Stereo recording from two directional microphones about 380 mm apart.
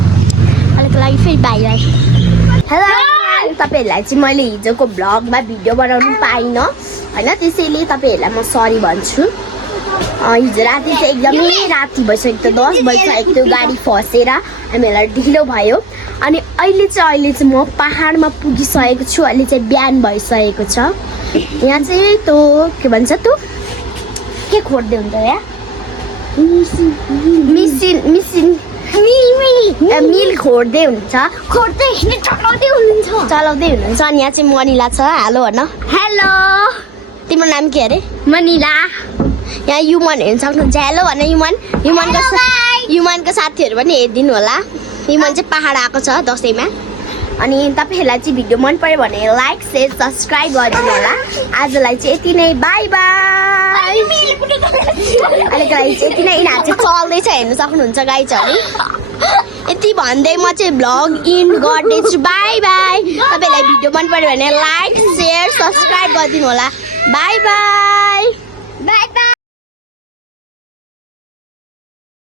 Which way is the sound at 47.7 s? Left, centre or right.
Centre.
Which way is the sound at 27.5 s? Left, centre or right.
Centre.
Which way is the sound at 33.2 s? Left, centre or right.
Centre.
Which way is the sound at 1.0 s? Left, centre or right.
Centre.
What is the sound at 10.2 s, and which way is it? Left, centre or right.
A woman's voice, centre.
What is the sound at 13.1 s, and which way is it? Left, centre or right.
A woman's voice, centre.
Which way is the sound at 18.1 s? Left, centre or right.
Centre.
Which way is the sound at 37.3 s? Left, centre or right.
Centre.